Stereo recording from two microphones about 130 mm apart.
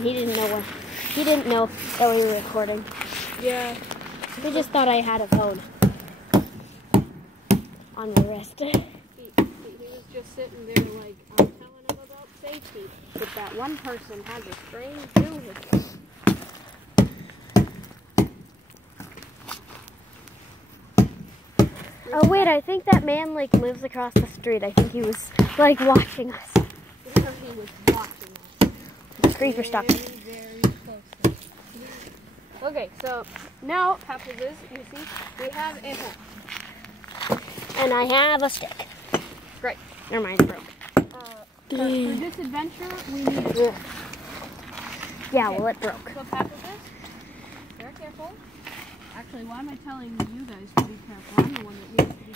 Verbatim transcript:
He didn't know what. He didn't know that we were recording. Yeah. He just thought I had a phone on my wrist. He, he, he was just sitting there like, I'm telling him about safety. But that one person has a strange do with it. Oh wait, I think that man like lives across the street. I think he was like watching us. He was watching us. Creeper stuff. Very close. Okay, so now Peppa's is, you see, we have a hole. And I have a stick. Great. Never mind, broke. Uh, for this adventure, we need a stick. Yeah, okay. Well, it broke. So Peppa's is, very careful. Actually, why am I telling you guys to be careful? I'm the one that needs to be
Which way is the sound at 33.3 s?
Centre (ahead or behind).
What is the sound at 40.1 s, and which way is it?
Speech, 25° left (ahead or behind).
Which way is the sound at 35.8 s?
20° left (ahead or behind).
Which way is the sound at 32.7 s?
20° right (ahead or behind).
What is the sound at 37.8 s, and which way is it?
Speech, 25° left (ahead or behind).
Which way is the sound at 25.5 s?
20° left (ahead or behind).